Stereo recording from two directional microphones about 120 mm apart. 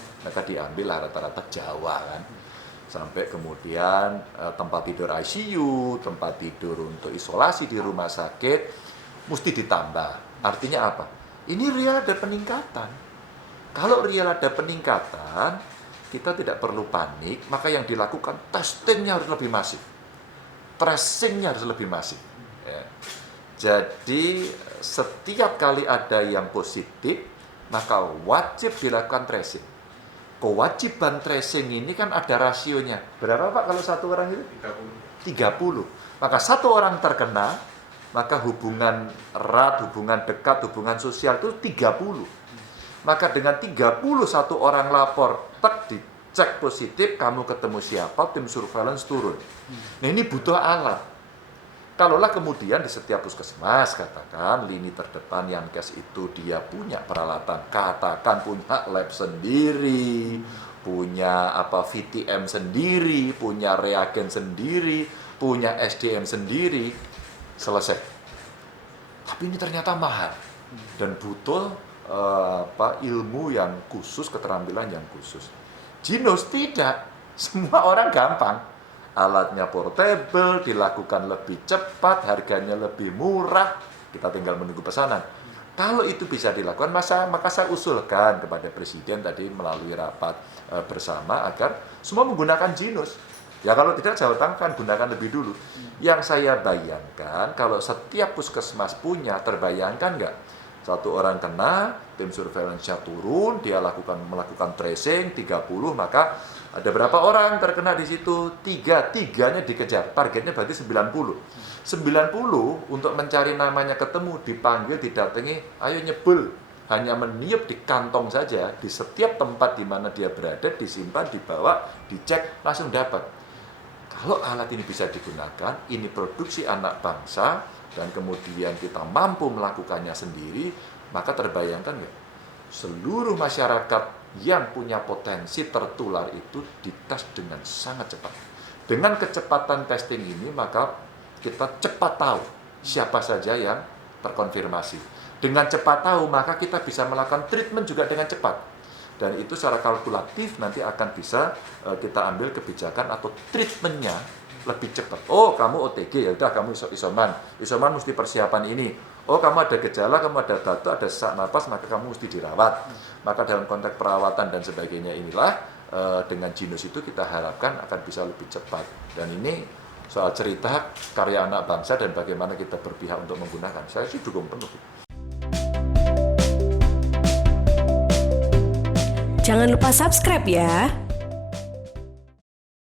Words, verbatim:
Mereka diambil lah rata-rata Jawa kan. Sampai kemudian eh, tempat tidur I C U, tempat tidur untuk isolasi di rumah sakit mesti ditambah. Artinya apa? Ini real ada peningkatan. Kalau real ada peningkatan, kita tidak perlu panik, maka yang dilakukan testingnya harus lebih masif. Tracingnya harus lebih masif. Ya. Jadi setiap kali ada yang positif, maka wajib dilakukan tracing. Kewajiban tracing ini kan ada rasionya. Berapa Pak kalau satu orang itu? tiga puluh. Maka satu orang terkena, maka hubungan erat, hubungan dekat, hubungan sosial itu tiga puluh. Maka dengan tiga puluh satu orang lapor, tek dicek positif, kamu ketemu siapa, tim surveillance turun. Nah ini butuh alat. Kalaulah kemudian di setiap puskesmas, katakan lini terdepan yang kes itu dia punya peralatan, katakan punya lab sendiri, punya apa V T M sendiri, punya reagen sendiri, punya S D M sendiri, selesai. Tapi ini ternyata mahal dan butuh uh, apa ilmu yang khusus, keterampilan yang khusus. Jinos tidak, semua orang gampang. Alatnya portable, dilakukan lebih cepat, harganya lebih murah, kita tinggal menunggu pesanan. Kalau itu bisa dilakukan, masa, maka saya usulkan kepada Presiden tadi melalui rapat e, bersama agar semua menggunakan Jinos. Ya kalau tidak, Jawa Tengah kan gunakan lebih dulu. Yang saya bayangkan, kalau setiap puskesmas punya, terbayangkan nggak? Satu orang kena, tim surveillance-nya turun, dia lakukan melakukan tracing, tiga puluh, maka ada berapa orang terkena di situ? Tiga, tiganya dikejar. Targetnya berarti sembilan puluh. sembilan puluh untuk mencari namanya ketemu, dipanggil, didatangi, ayo nyebul. Hanya meniup di kantong saja, di setiap tempat di mana dia berada, disimpan, dibawa, dicek, langsung dapat. Kalau alat ini bisa digunakan, ini produksi anak bangsa, dan kemudian kita mampu melakukannya sendiri, maka terbayangkan nggak? Seluruh masyarakat yang punya potensi tertular itu dites dengan sangat cepat. Dengan kecepatan testing ini, maka kita cepat tahu siapa saja yang terkonfirmasi. Dengan cepat tahu, maka kita bisa melakukan treatment juga dengan cepat. Dan itu secara kalkulatif nanti akan bisa uh, kita ambil kebijakan atau treatmentnya lebih cepat. Oh, kamu O T G, ya udah kamu isoman. Isoman mesti persiapan ini. Oh, kamu ada gejala, kamu ada batuk, ada sesak napas, maka kamu mesti dirawat. Maka dalam konteks perawatan dan sebagainya inilah uh, dengan Jinos itu kita harapkan akan bisa lebih cepat. Dan ini soal cerita karya anak bangsa dan bagaimana kita berpihak untuk menggunakan. Saya sih dukung penuh. Jangan lupa subscribe ya.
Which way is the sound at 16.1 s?
25° left (ahead or behind).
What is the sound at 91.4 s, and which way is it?
Speech, 30° left (ahead or behind).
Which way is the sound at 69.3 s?
25° left (ahead or behind).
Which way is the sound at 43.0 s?
30° left (ahead or behind).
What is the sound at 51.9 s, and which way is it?
Speech, 35° left (ahead or behind).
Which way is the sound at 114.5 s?
30° left (ahead or behind).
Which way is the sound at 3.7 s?
30° left (ahead or behind).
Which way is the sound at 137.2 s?
25° left (ahead or behind).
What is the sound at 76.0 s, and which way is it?
Speech, 30° left (ahead or behind).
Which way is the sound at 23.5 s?
30° left (ahead or behind).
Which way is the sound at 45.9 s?
30° left (ahead or behind).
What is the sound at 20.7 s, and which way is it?
Speech, 30° left (ahead or behind).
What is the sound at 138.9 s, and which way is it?
Speech, 30° left (ahead or behind).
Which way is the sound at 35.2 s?
30° left (ahead or behind).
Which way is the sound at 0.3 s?
30° left (ahead or behind).